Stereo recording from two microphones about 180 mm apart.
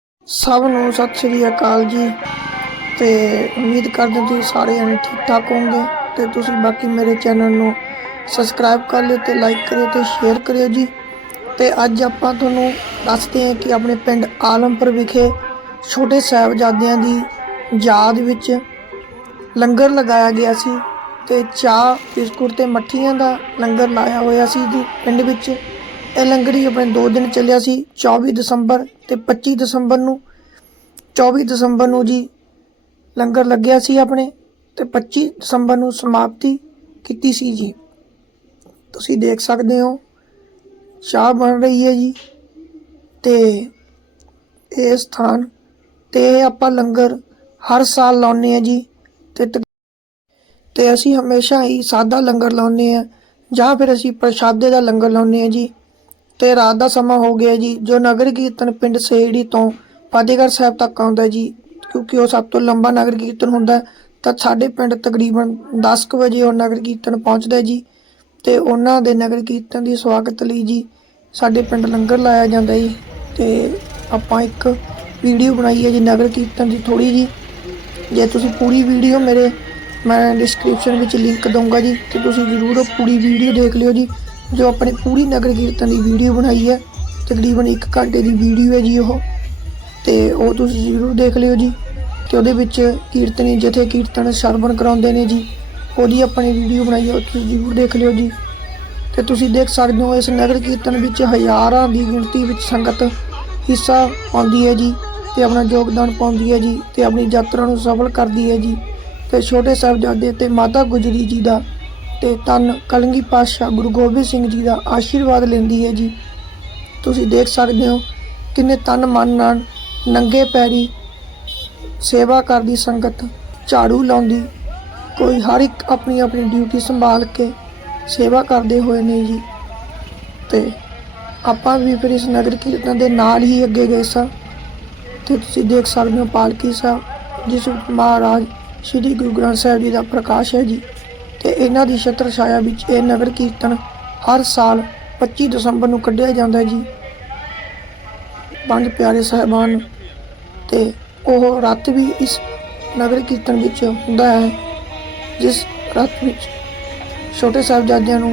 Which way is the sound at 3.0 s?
25° right (ahead or behind).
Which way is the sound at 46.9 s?
25° right (ahead or behind).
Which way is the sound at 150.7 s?
25° right (ahead or behind).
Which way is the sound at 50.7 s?
30° right (ahead or behind).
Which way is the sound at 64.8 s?
25° right (ahead or behind).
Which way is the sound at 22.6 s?
25° right (ahead or behind).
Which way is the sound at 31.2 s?
25° right (ahead or behind).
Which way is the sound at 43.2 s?
20° right (ahead or behind).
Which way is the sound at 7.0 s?
25° right (ahead or behind).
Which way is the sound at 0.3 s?
30° right (ahead or behind).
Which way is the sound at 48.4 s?
25° right (ahead or behind).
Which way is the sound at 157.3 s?
25° right (ahead or behind).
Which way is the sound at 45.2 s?
20° right (ahead or behind).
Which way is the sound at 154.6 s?
80° left.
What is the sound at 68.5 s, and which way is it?
Speech, 25° right (ahead or behind).